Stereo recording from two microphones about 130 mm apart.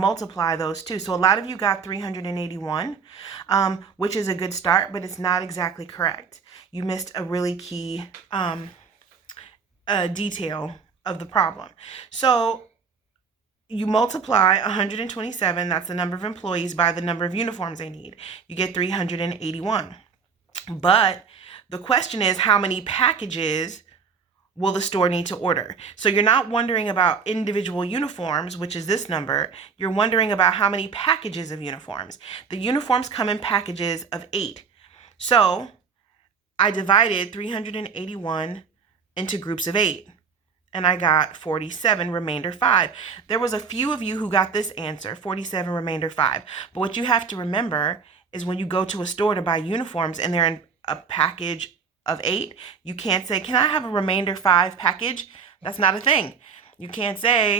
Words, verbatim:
multiply those two. So a lot of you got three hundred eighty-one, um, which is a good start, but it's not exactly correct. You missed a really key um, uh, detail of the problem. So you multiply one hundred twenty-seven, that's the number of employees, by the number of uniforms they need. You get three hundred eighty-one. But the question is, how many packages will the store need to order? So you're not wondering about individual uniforms, which is this number. You're wondering about how many packages of uniforms. The uniforms come in packages of eight. So I divided three hundred eighty-one into groups of eight, and I got forty-seven, remainder five. There was a few of you who got this answer, forty-seven, remainder five. But what you have to remember is when you go to a store to buy uniforms and they're in a package of eight, you can't say, can I have a remainder five package? That's not a thing. You can't say,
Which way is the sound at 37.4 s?
40° left (ahead or behind).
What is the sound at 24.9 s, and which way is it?
Speech, 40° left (ahead or behind).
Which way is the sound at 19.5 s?
30° left (ahead or behind).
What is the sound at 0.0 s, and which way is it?
A woman's voice, 30° left (ahead or behind).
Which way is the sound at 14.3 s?
35° left (ahead or behind).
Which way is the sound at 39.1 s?
35° left (ahead or behind).